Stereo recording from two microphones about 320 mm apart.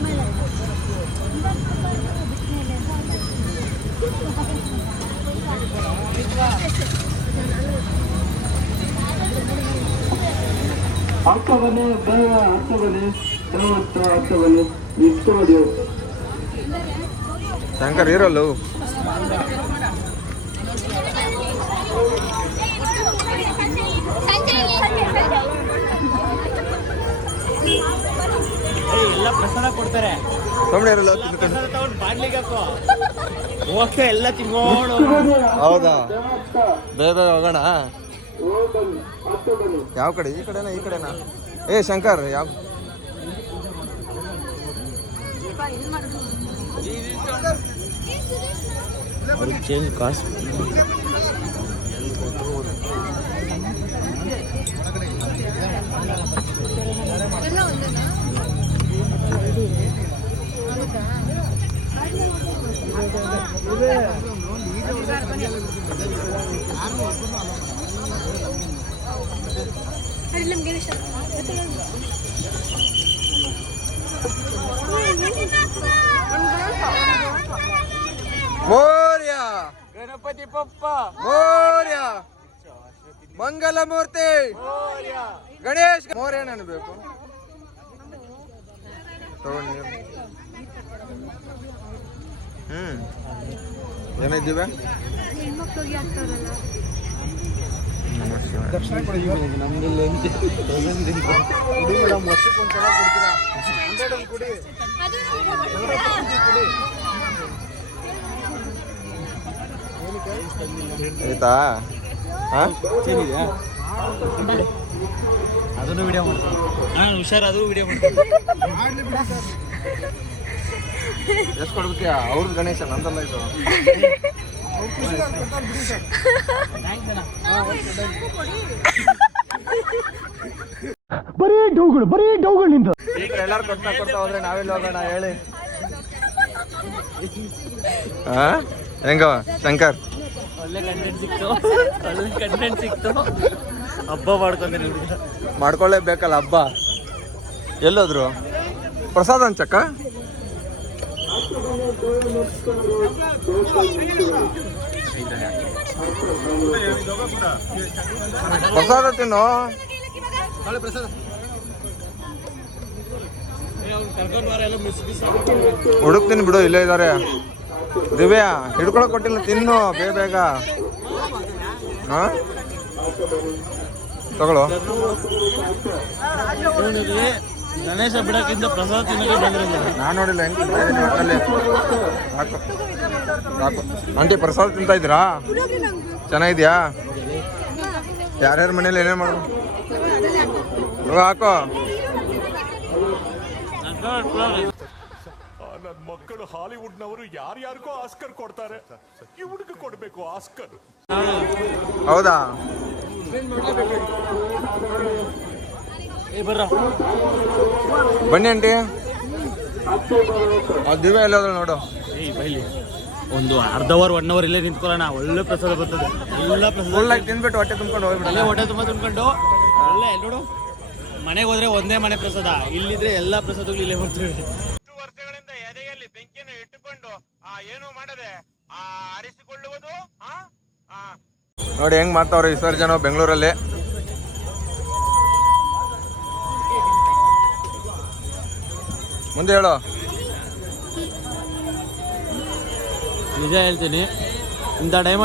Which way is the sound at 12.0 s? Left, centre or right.
Right.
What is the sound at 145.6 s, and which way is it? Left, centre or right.
Speech, centre.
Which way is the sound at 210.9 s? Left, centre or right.
Right.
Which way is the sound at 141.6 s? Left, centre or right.
Centre.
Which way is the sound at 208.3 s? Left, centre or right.
Centre.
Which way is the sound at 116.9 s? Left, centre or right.
Left.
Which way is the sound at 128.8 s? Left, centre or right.
Centre.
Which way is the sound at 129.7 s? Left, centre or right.
Centre.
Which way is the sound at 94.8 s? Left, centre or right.
Left.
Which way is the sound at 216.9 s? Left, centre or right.
Centre.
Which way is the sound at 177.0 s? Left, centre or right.
Centre.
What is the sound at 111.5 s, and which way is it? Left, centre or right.
Speech, centre.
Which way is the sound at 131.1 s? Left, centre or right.
Centre.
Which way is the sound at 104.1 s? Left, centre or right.
Right.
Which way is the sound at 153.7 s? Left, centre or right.
Left.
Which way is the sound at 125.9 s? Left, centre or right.
Centre.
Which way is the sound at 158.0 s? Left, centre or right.
Right.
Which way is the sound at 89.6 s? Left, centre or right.
Right.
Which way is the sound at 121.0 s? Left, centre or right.
Left.